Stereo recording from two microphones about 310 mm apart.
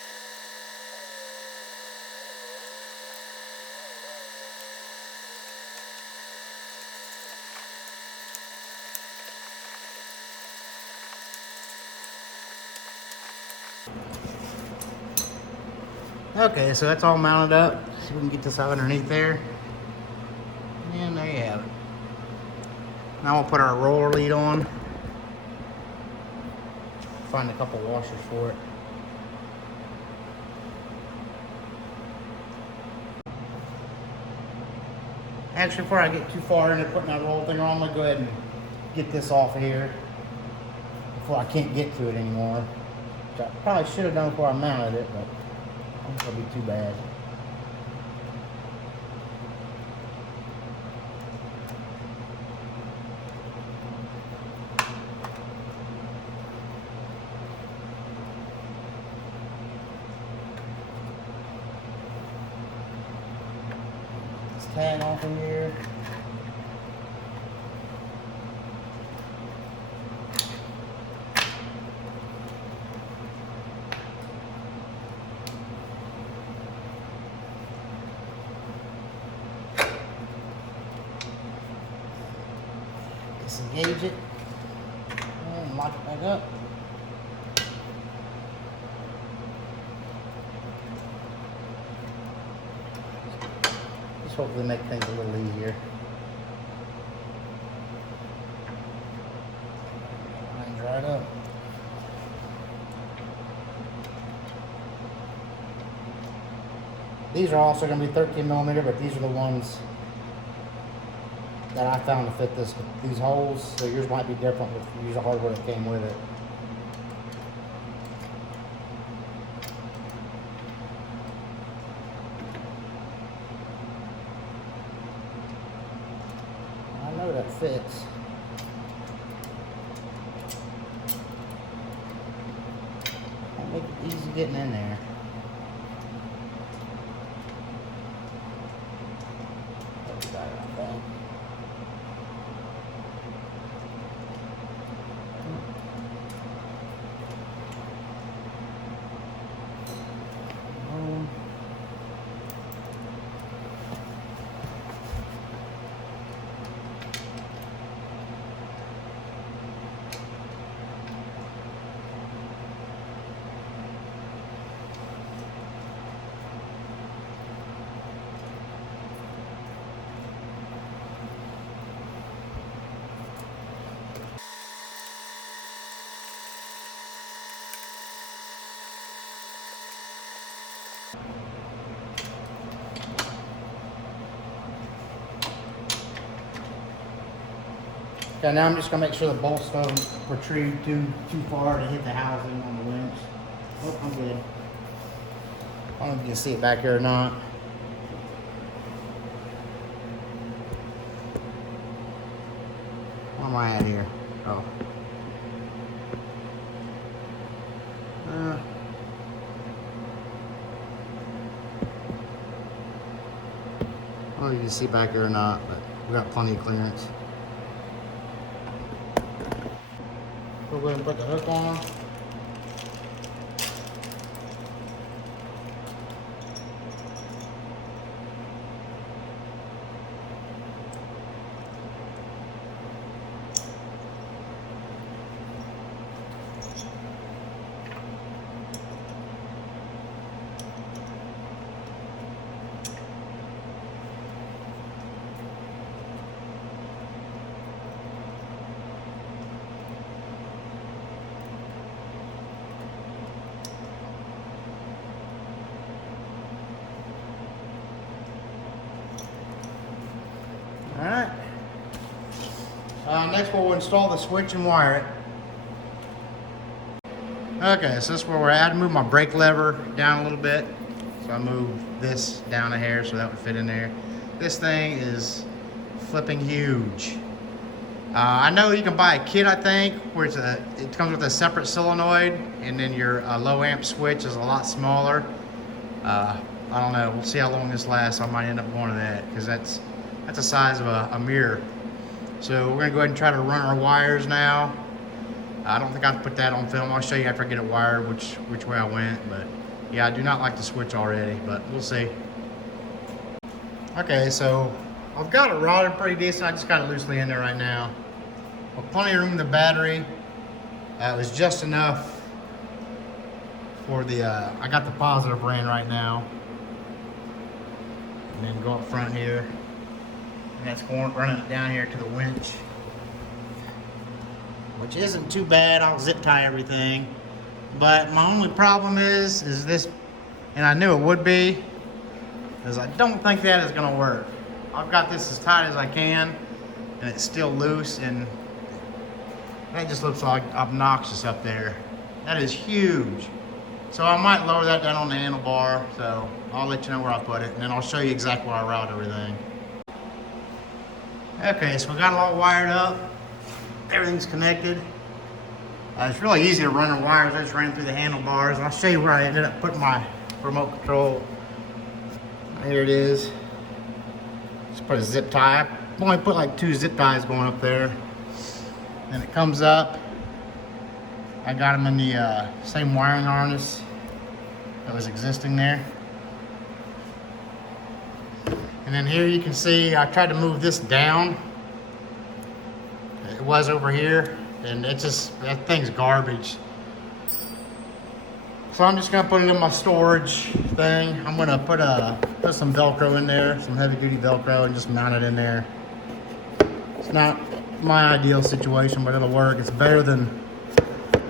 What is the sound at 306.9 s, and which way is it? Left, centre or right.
A man's voice, centre.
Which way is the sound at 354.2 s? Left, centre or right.
Centre.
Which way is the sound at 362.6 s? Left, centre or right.
Centre.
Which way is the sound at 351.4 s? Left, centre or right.
Centre.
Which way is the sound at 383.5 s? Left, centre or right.
Centre.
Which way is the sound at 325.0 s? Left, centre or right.
Centre.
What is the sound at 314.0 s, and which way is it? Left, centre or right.
A man's voice, centre.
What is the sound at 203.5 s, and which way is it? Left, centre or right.
Speech, centre.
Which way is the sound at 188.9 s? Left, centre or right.
Centre.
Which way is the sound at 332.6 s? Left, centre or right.
Centre.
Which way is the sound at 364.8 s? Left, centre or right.
Centre.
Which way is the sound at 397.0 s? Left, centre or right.
Centre.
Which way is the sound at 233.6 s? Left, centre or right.
Left.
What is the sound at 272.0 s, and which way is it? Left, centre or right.
A man's voice, centre.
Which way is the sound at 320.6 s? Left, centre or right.
Centre.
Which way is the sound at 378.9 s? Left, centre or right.
Centre.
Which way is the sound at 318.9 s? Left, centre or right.
Centre.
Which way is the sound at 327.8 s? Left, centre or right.
Right.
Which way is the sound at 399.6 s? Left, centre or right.
Centre.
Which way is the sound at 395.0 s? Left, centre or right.
Centre.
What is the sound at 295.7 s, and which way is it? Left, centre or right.
A man's voice, centre.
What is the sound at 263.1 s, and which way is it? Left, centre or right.
A man's voice, centre.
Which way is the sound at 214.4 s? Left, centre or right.
Centre.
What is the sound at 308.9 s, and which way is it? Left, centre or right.
A man's voice, centre.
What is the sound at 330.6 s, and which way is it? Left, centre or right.
A man's voice, centre.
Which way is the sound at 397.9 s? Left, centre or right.
Centre.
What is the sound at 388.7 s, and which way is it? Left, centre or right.
Speech, centre.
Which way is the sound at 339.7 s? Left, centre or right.
Centre.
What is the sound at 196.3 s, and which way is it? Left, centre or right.
Speech, centre.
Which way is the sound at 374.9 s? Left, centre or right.
Centre.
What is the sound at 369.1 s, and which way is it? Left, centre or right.
A man's voice, centre.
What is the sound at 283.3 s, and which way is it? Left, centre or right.
A man's voice, centre.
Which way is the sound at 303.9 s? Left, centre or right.
Centre.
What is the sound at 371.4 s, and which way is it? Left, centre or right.
A man's voice, centre.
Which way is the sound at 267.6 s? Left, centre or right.
Centre.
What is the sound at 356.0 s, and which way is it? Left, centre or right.
A man's voice, centre.